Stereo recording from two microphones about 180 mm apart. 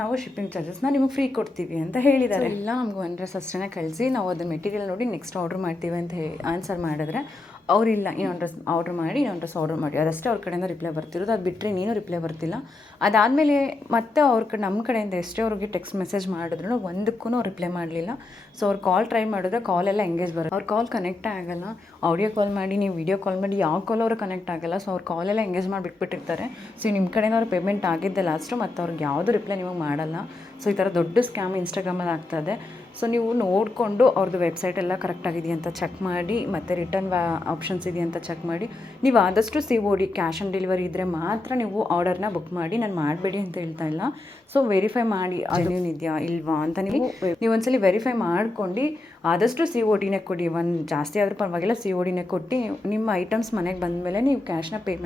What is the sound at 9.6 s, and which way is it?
A woman's voice, 10° left (ahead or behind).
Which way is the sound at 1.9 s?
10° left (ahead or behind).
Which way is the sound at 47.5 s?
Centre (ahead or behind).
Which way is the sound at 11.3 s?
20° right (ahead or behind).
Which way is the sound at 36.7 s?
10° right (ahead or behind).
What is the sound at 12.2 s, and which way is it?
A woman's voice, 5° left (ahead or behind).